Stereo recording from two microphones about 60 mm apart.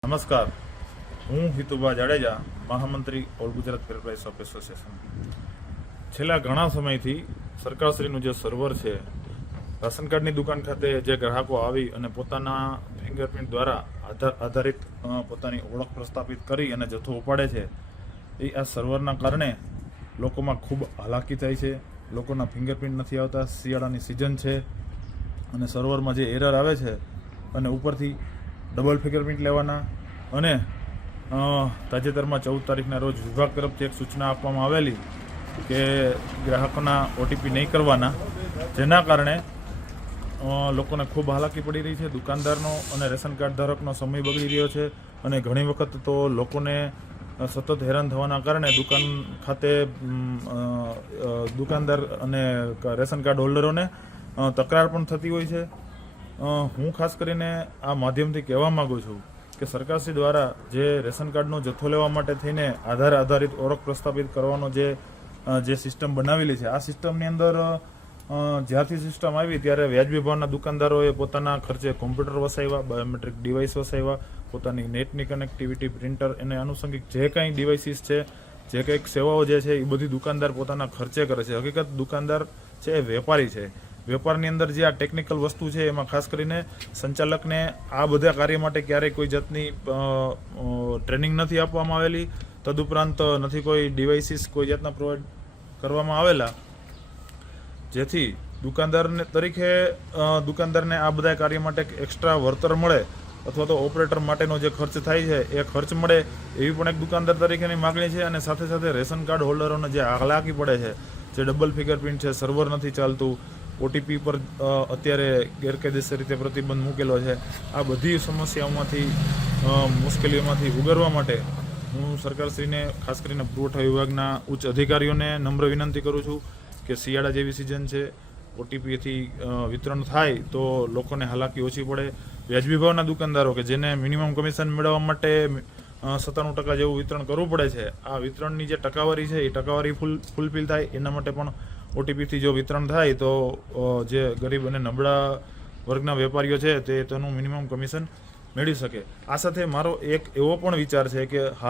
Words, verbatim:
નમસ્કાર, હું હિતુભા જાડેજા, મહામંત્રી all Gujarat fair price of association. છેલ્લા ઘણા સમયથી સરકારશ્રીનું જે સર્વર છે, રાશન કાર્ડની દુકાન ખાતે જે ગ્રાહકો આવી અને પોતાના ફિંગરપ્રિન્ટ દ્વારા આધાર આધારિત પોતાની ઓળખ પ્રસ્થાપિત કરી અને જથ્થો ઉપાડે છે, એ આ સર્વરના કારણે લોકોમાં ખૂબ હાલાકી થાય છે. લોકોના ફિંગરપ્રિન્ટ નથી આવતા. શિયાળાની સિઝન છે અને સર્વરમાં જે એરર આવે છે અને ઉપરથી ડબલ ફિંગરપ્રિન્ટ લેવાના અને તાજેતરમાં ચૌદ તારીખના રોજ વિભાગ તરફથી એક સૂચના આપવામાં આવેલી કે ગ્રાહકોના ઓટીપી નહીં કરવાના, જેના કારણે લોકોને ખૂબ હાલાકી પડી રહી છે. દુકાનદારનો અને રેશન કાર્ડ ધારકનો સમય બગડી રહ્યો છે અને ઘણી વખત તો લોકોને સતત હેરાન થવાના કારણે દુકાન ખાતે દુકાનદાર અને રેશન કાર્ડ હોલ્ડરોને તકરાર પણ થતી હોય છે. હું ખાસ કરીને આ માધ્યમથી કહેવા માગું છું કે સરકારશ્રી દ્વારા જે રેશન કાર્ડનો જથ્થો લેવા માટે થઈને આધાર આધારિત ઓળખ પ્રસ્થાપિત કરવાનો જે જે સિસ્ટમ બનાવેલી છે, આ સિસ્ટમની અંદર જ્યારથી સિસ્ટમ આવી ત્યારે વ્યાજબી ભાવના દુકાનદારોએ પોતાના ખર્ચે કોમ્પ્યુટર વસાવ્યા, બાયોમેટ્રિક ડિવાઇસ વસાવ્યા, પોતાની નેટની કનેક્ટિવિટી, પ્રિન્ટર અને આનુષંગિક જે કંઈ ડિવાઇસીસ છે, જે કંઈક સેવાઓ જે છે, એ બધી દુકાનદાર પોતાના ખર્ચે કરે છે. હકીકત દુકાનદાર છે એ વેપારી છે. વેપારની અંદર જે આ ટેકનિકલ વસ્તુ છે એમાં ખાસ કરીને સંચાલકને આ બધા કાર્ય માટે ક્યારેય કોઈ જાતની ટ્રેનિંગ નથી આપવામાં આવેલી. તદુપરાંત નથી કોઈ ડિવાઇસીસ કોઈ જાતના પ્રોવાઈડ કરવામાં આવેલા, જેથી દુકાનદારને તરીકે દુકાનદારને આ બધા કાર્ય માટે એક્સ્ટ્રા વળતર મળે અથવા તો ઓપરેટર માટેનો જે ખર્ચ થાય છે એ ખર્ચ મળે, એવી પણ એક દુકાનદાર તરીકેની માગણી છે. અને સાથે સાથે રેશન કાર્ડ હોલ્ડરોને જે હાલાકી પડે છે, જે ડબલ ફિંગરપ્રિન્ટ છે, સર્વર નથી ચાલતું, ઓટીપી પર અત્યારે ગેરકાયદેસર રીતે પ્રતિબંધ મૂકેલો છે, આ બધી સમસ્યાઓમાંથી મુશ્કેલીઓમાંથી ઉગરવા માટે હું સરકારશ્રીને ખાસ કરીને પુરવઠા વિભાગના ઉચ્ચ અધિકારીઓને નમ્ર વિનંતી કરું છું કે શિયાળા જેવી સિઝન છે, ઓટીપીથી વિતરણ થાય તો લોકોને હાલાકી ઓછી પડે. વ્યાજબી ભાવના દુકાનદારો કે જેને મિનિમમ કમિશન મેળવવા માટે સત્તાણું ટકા જેવું વિતરણ કરવું પડે છે, આ વિતરણની જે ટકાવારી છે એ ટકાવારી ફૂલ ફૂલફિલ થાય એના માટે પણ ઓટીપીથી જો વિતરણ થાય તો જે ગરીબ અને નબળા વર્ગના વેપારીઓ છે તે તેનું મિનિમમ કમિશન મેળવી શકે. આ સાથે મારો એક એવો પણ વિચાર છે કે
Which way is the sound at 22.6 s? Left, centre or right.
Left.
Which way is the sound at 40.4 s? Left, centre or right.
Centre.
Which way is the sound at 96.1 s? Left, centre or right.
Left.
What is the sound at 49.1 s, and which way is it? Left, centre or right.
A man's voice, left.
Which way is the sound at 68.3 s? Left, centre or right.
Left.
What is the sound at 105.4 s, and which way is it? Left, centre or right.
A man's voice, left.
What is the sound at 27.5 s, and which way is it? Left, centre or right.
A man's voice, left.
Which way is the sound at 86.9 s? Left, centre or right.
Left.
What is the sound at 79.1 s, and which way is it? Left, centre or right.
Speech, left.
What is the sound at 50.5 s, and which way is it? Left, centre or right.
A man's voice, left.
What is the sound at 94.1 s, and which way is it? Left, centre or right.
Speech, left.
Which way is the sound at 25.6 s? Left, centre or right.
Left.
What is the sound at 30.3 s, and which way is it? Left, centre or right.
A man's voice, left.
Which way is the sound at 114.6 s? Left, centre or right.
Left.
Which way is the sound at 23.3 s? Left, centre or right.
Left.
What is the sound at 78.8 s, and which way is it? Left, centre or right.
Speech, centre.